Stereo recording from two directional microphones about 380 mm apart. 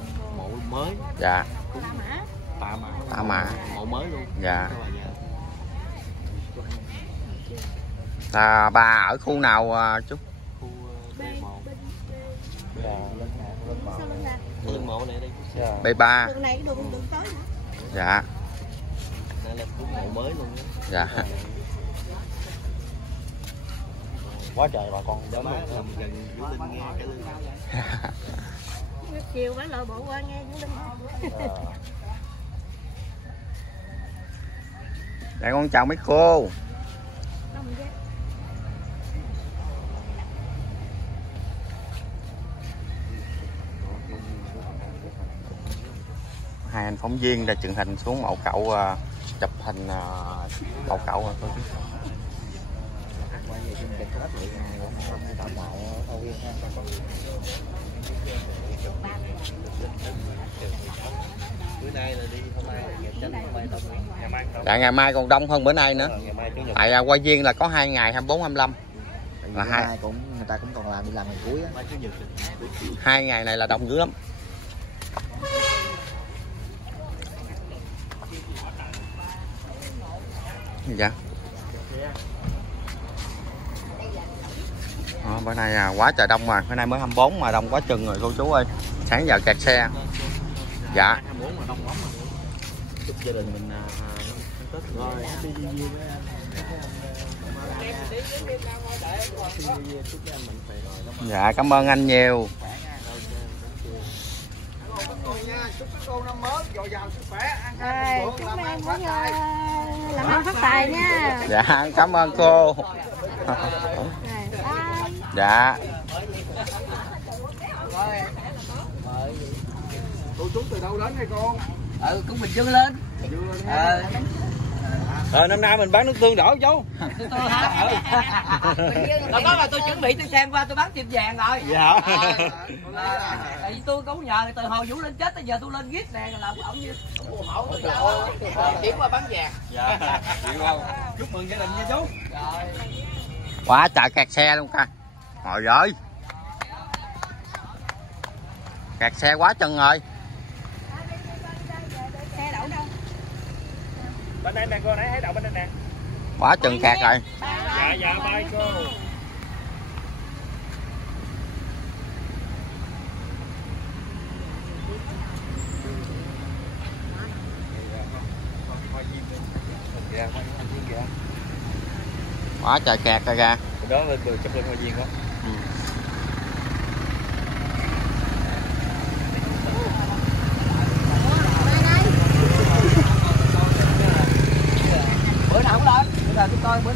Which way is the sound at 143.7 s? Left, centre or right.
Centre.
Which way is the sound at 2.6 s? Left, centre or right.
Centre.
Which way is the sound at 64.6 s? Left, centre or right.
Centre.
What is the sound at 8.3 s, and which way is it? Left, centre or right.
Speech, centre.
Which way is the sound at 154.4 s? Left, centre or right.
Left.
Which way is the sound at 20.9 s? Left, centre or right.
Centre.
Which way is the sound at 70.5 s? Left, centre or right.
Centre.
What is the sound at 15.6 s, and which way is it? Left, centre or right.
Speech, centre.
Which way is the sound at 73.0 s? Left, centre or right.
Centre.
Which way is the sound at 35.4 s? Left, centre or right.
Centre.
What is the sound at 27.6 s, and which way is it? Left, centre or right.
Speech, centre.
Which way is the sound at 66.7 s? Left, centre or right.
Centre.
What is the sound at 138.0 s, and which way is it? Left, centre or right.
Speech, centre.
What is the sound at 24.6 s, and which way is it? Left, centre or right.
Speech, left.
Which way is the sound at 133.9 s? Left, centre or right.
Centre.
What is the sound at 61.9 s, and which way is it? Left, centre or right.
Speech, left.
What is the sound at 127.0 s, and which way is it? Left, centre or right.
Speech, centre.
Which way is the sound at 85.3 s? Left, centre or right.
Centre.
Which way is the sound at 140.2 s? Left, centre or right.
Centre.